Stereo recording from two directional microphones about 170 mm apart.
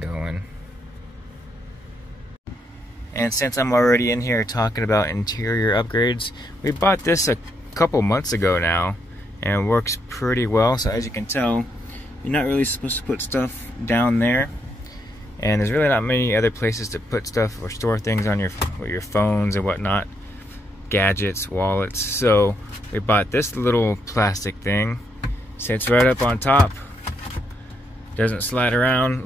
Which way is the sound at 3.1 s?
15° left (ahead or behind).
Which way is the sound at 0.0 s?
5° right (ahead or behind).